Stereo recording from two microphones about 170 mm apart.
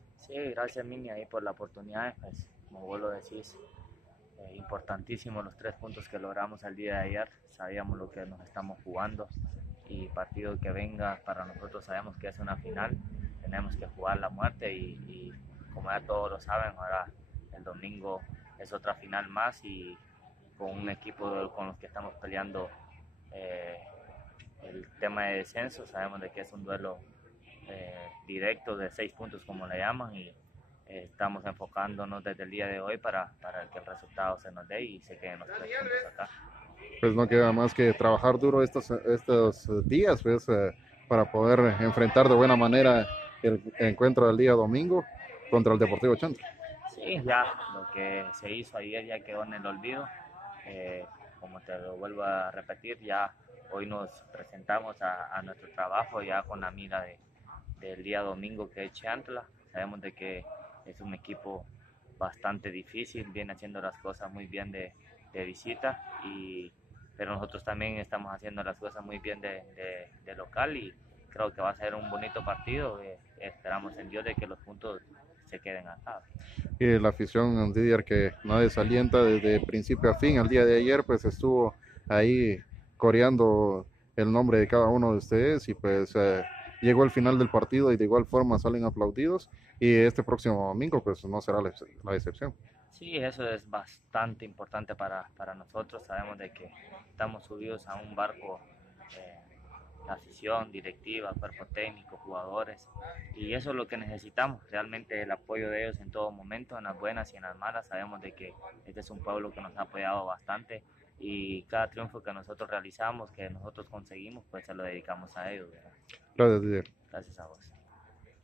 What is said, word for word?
Sí, gracias Mini ahí por la oportunidad, pues como vos lo decís, eh, importantísimos los tres puntos que logramos el día de ayer, sabíamos lo que nos estamos jugando y partido que venga para nosotros sabemos que es una final, tenemos que jugar la muerte y, y como ya todos lo saben, ahora el domingo es otra final más y con un equipo con los que estamos peleando eh, el tema de descenso, sabemos de que es un duelo eh, directo de seis puntos como le llaman y eh, estamos enfocándonos desde el día de hoy para, para que el resultado se nos dé y se queden los tres puntos acá. Pues no queda más que trabajar duro estos, estos días pues, eh, para poder enfrentar de buena manera el encuentro del día domingo contra el Deportivo Chantra. Sí, ya lo que se hizo ayer ya quedó en el olvido. Eh, como te lo vuelvo a repetir, ya hoy nos presentamos a, a nuestro trabajo ya con la mira de, del día domingo que es Chantla. Sabemos de que es un equipo bastante difícil, viene haciendo las cosas muy bien de, de visita, y, pero nosotros también estamos haciendo las cosas muy bien de, de, de local y creo que va a ser un bonito partido. Eh, esperamos en Dios de que los puntos se queden acá. Y la afición, Didier, que no desalienta desde principio a fin, el día de ayer pues estuvo ahí coreando el nombre de cada uno de ustedes y pues eh, llegó el final del partido y de igual forma salen aplaudidos y este próximo domingo pues no será la, la excepción. Sí, eso es bastante importante para, para nosotros, sabemos de que estamos subidos a un barco, eh, afición, directiva, cuerpo técnico, jugadores, y eso es lo que necesitamos, realmente el apoyo de ellos en todo momento, en las buenas y en las malas. Sabemos de que este es un pueblo que nos ha apoyado bastante y cada triunfo que nosotros realizamos, que nosotros conseguimos, pues se lo dedicamos a ellos, ¿verdad? Gracias, Didier. Gracias a vos.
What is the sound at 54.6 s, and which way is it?
Speech, centre (ahead or behind).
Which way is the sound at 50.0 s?
45° left (ahead or behind).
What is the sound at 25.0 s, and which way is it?
Speech, 15° right (ahead or behind).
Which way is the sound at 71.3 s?
5° right (ahead or behind).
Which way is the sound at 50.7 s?
10° right (ahead or behind).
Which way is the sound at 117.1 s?
10° right (ahead or behind).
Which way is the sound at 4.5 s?
10° right (ahead or behind).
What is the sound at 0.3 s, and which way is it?
Speech, 10° right (ahead or behind).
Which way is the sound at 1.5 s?
Centre (ahead or behind).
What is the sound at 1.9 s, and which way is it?
Speech, 15° right (ahead or behind).